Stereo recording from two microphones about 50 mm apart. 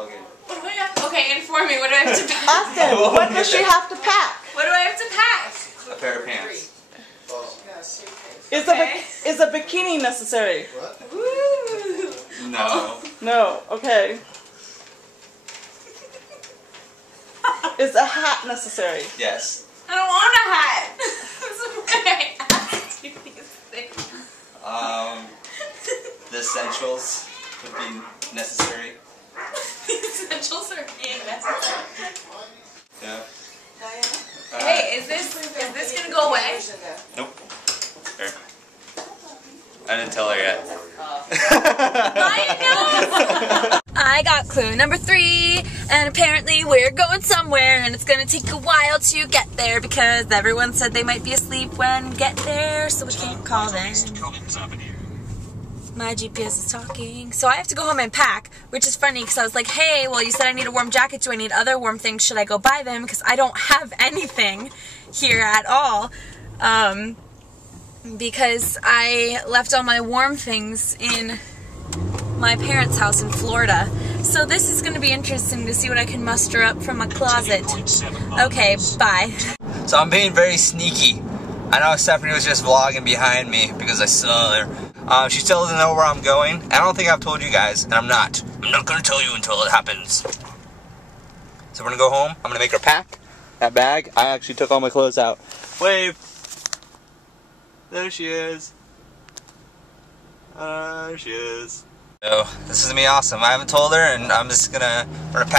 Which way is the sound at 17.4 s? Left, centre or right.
Left.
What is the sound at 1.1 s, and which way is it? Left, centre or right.
A woman's voice, centre.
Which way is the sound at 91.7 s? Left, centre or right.
Centre.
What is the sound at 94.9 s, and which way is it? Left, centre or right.
Speech, left.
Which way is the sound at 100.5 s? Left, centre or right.
Left.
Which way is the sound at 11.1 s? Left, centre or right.
Centre.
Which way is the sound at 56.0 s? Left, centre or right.
Centre.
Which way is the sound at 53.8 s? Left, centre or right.
Centre.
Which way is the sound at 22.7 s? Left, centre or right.
Centre.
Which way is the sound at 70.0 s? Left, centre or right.
Centre.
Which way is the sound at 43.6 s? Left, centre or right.
Centre.